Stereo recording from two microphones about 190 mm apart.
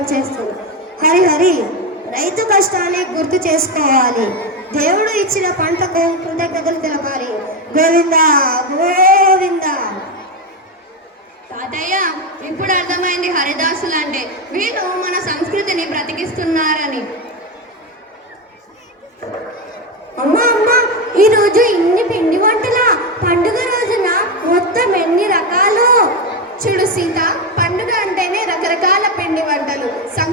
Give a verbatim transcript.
చేస్తుంది. హరి హరి రైతు కష్టాన్ని గుర్తు చేసుకోవాలి. దేవుడు ఇచ్చిన పంటకు కృతజ్ఞతలు తెలపాలి. గోవింద గోవింద. తాతయ్య ఇప్పుడు అర్థమైంది హరిదాసులు అంటే వీళ్ళు మన సంస్కృతిని బ్రతికిస్తున్నారని. అమ్మా అమ్మా ఈ రోజు ఇన్ని పిండి వంటల పండుగ రోజున మొత్తం ఎన్ని రకాలు. చూడు సీత, పండుగ అంటేనే రకరకాల పిండి వంటలు.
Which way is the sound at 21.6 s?
45° right (ahead or behind).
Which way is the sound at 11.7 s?
45° right (ahead or behind).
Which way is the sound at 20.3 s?
50° right (ahead or behind).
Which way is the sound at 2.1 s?
50° right (ahead or behind).